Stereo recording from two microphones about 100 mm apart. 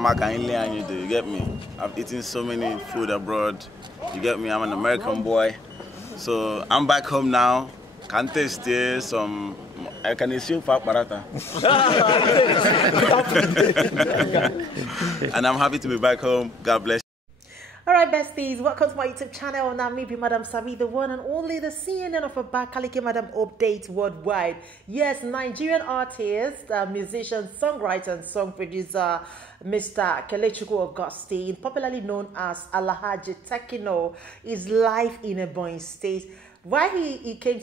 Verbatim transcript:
You get me? I've eaten so many food abroad. You get me? I'm an American boy. So I'm back home now. Can taste some. I can assume fat barata. And I'm happy to be back home. God bless. Alright besties, welcome to my YouTube channel. Now me be Madam Sabi, the one and only, the C N N of Abakaliki Madam updates worldwide. Yes, Nigerian artist, uh, musician, songwriter and song producer Mister Kelechukwu Augustine, popularly known as Alhaji Tekno, is live in Ebonyi State. Why he, he came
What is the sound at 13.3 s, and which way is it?
A man's voice, 5° left (ahead or behind).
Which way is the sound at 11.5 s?
70° left (ahead or behind).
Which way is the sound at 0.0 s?
Centre (ahead or behind).